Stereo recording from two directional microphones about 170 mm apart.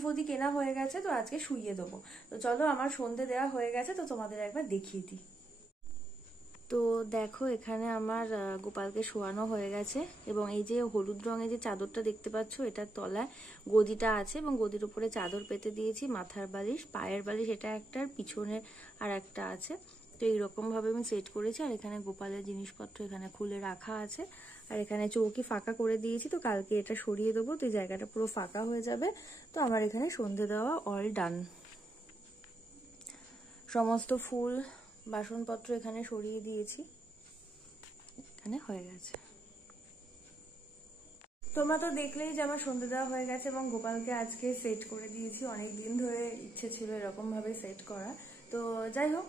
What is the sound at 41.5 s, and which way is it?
Speech, 15° left (ahead or behind).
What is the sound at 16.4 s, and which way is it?
Speech, 5° left (ahead or behind).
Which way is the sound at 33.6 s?
5° left (ahead or behind).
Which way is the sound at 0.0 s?
Centre (ahead or behind).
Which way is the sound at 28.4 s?
25° left (ahead or behind).